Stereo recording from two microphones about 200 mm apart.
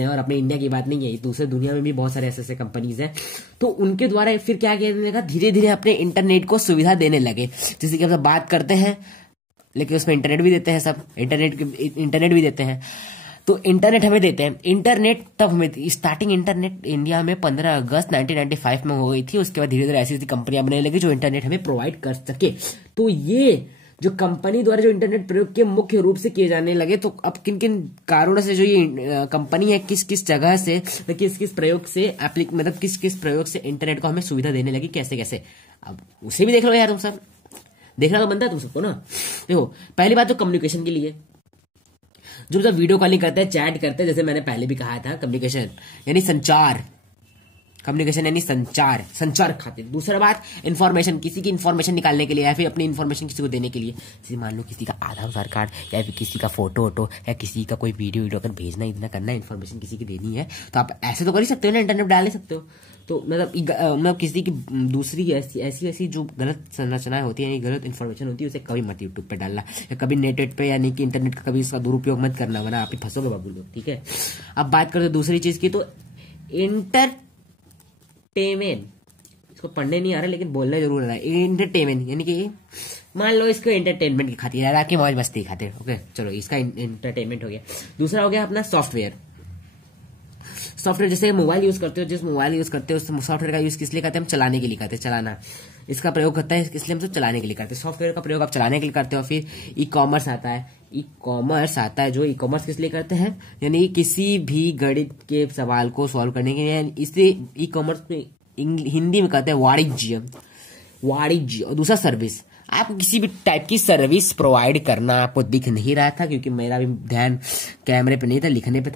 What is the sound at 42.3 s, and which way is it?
Speech, 50° left (ahead or behind).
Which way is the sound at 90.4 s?
50° left (ahead or behind).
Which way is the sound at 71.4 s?
40° left (ahead or behind).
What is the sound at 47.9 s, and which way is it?
Speech, 45° left (ahead or behind).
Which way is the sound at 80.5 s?
50° left (ahead or behind).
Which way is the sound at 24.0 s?
50° left (ahead or behind).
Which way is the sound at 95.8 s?
45° left (ahead or behind).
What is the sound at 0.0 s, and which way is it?
Speech, 50° left (ahead or behind).